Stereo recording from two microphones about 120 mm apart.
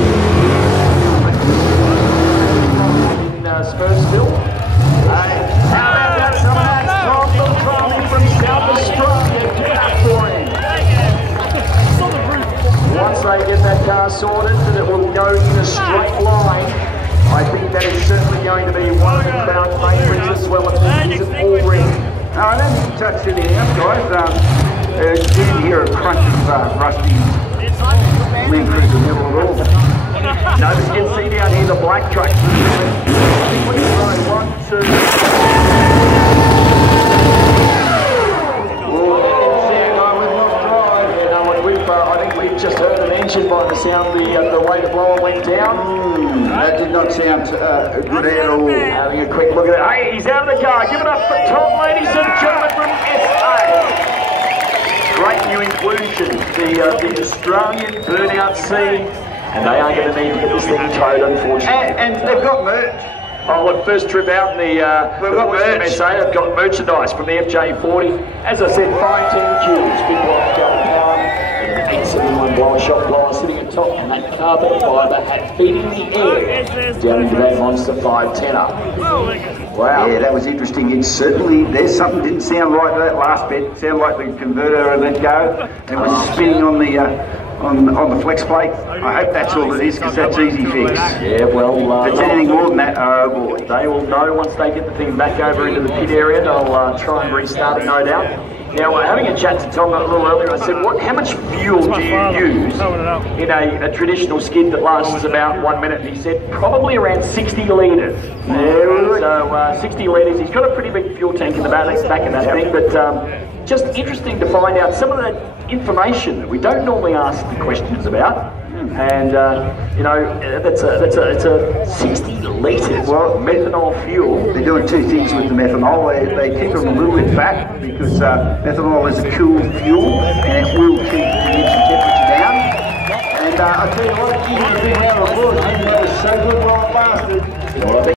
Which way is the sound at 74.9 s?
50° left (ahead or behind).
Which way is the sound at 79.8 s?
25° left (ahead or behind).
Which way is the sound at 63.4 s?
5° left (ahead or behind).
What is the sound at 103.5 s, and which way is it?
A man's voice, 15° left (ahead or behind).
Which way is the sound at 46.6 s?
50° left (ahead or behind).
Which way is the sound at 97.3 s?
25° left (ahead or behind).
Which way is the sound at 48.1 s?
25° left (ahead or behind).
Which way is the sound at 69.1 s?
40° left (ahead or behind).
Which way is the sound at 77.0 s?
35° left (ahead or behind).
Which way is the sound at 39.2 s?
55° left (ahead or behind).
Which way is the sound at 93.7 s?
20° left (ahead or behind).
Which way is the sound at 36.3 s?
35° left (ahead or behind).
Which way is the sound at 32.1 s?
15° left (ahead or behind).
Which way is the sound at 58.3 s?
5° left (ahead or behind).